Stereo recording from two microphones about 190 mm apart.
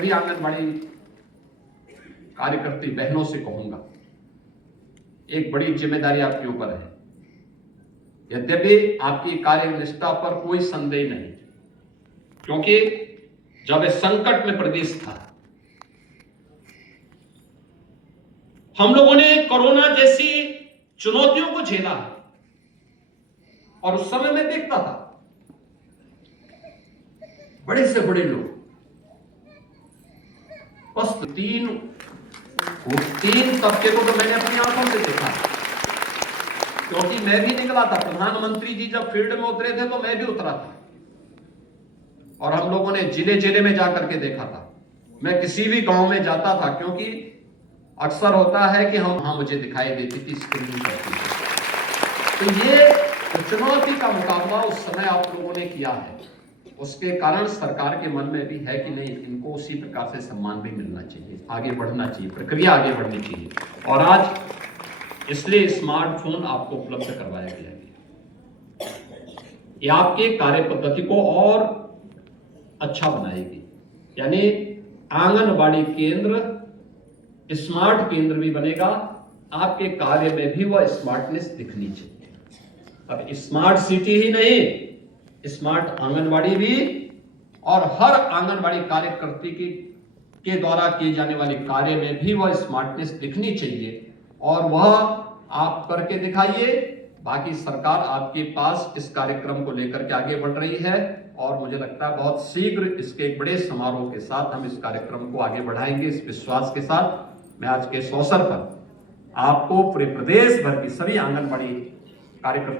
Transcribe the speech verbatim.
सभी आंगनबाड़ी कार्यकर्ती बहनों से कहूंगा, एक बड़ी जिम्मेदारी आपके ऊपर है। यद्यपि आपकी कार्यनिष्ठा पर कोई संदेह नहीं, क्योंकि जब इस संकट में प्रदेश था, हम लोगों ने कोरोना जैसी चुनौतियों को झेला और उस समय में देखता था बड़े से बड़े लोग बस तीन वो तीन तबके को तो मैंने अपनी आंखों से देखा, क्योंकि मैं भी निकला था। प्रधानमंत्री जी जब फील्ड में उतरे थे तो मैं भी उतरा था और हम लोगों ने जिले जिले में जाकर के देखा था। मैं किसी भी गांव में जाता था, क्योंकि अक्सर होता है कि हम वहां मुझे दिखाई देती थी स्क्रीनिंग करती थी। तो ये चुनौती का मुकाबला उस समय आप लोगों ने किया है, उसके कारण सरकार के मन में भी है कि नहीं, इनको उसी प्रकार से सम्मान भी मिलना चाहिए, आगे बढ़ना चाहिए, प्रक्रिया आगे बढ़नी चाहिए। और आज इसलिए स्मार्टफोन आपको उपलब्ध करवाया गया है। ये आपके कार्य पद्धति को और अच्छा बनाएगी, यानी आंगनबाड़ी केंद्र स्मार्ट केंद्र भी बनेगा, आपके कार्य में भी वह स्मार्टनेस दिखनी चाहिए। अब स्मार्ट सिटी ही नहीं, स्मार्ट आंगनबाड़ी भी, और हर आंगनबाड़ी कार्यकर्ती की के द्वारा किए जाने वाले कार्य में भी वह स्मार्टनेस दिखनी चाहिए, और वह आप करके दिखाइए। बाकी सरकार आपके पास इस कार्यक्रम को लेकर के आगे बढ़ रही है और मुझे लगता है बहुत शीघ्र इसके एक बड़े समारोह के साथ हम इस कार्यक्रम को आगे बढ़ाएंगे। इस विश्वास के साथ मैं आज के इस अवसर पर आपको पूरे प्रदेश भर की सभी आंगनबाड़ी कार्यकर्ता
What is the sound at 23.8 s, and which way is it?
A man's voice, 20° left (ahead or behind).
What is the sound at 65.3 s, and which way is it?
Speech, 25° left (ahead or behind).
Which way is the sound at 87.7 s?
25° left (ahead or behind).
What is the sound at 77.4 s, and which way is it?
A man's voice, 30° left (ahead or behind).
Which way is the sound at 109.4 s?
15° left (ahead or behind).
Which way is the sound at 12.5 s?
90° left.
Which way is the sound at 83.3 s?
30° left (ahead or behind).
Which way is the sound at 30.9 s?
20° left (ahead or behind).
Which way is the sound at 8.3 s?
20° left (ahead or behind).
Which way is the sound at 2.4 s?
20° left (ahead or behind).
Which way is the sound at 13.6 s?
25° left (ahead or behind).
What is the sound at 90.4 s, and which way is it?
A man's voice, 30° left (ahead or behind).